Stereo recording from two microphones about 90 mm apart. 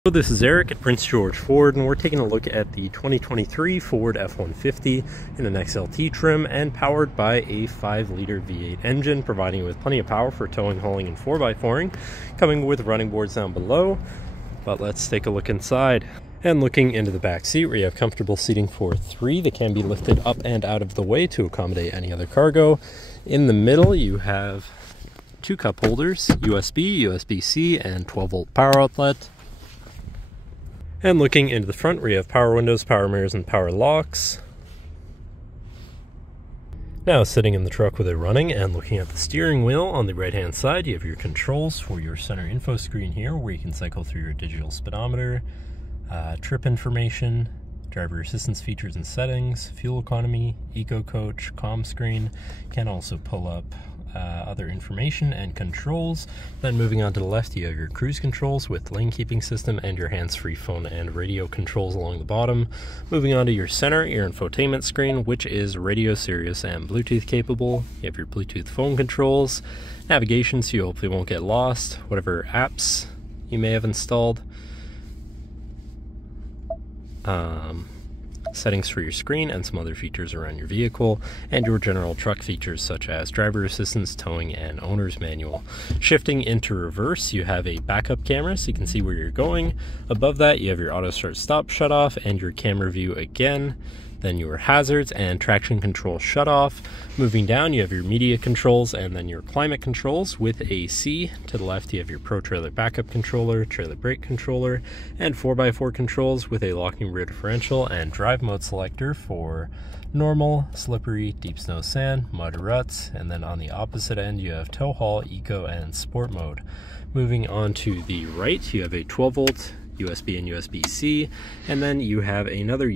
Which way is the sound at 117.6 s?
80° left.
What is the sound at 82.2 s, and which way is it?
Speech, 65° left (ahead or behind).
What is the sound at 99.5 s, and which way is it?
Speech, 55° left (ahead or behind).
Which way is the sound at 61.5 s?
50° left (ahead or behind).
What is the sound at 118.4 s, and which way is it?
Speech, 50° left (ahead or behind).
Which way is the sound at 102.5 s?
50° left (ahead or behind).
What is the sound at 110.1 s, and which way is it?
Speech, 45° left (ahead or behind).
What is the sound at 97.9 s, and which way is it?
Speech, 60° left (ahead or behind).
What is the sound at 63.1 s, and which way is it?
Speech, 45° left (ahead or behind).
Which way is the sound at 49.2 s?
25° left (ahead or behind).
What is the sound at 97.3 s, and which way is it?
Speech, 80° left.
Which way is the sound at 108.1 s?
30° left (ahead or behind).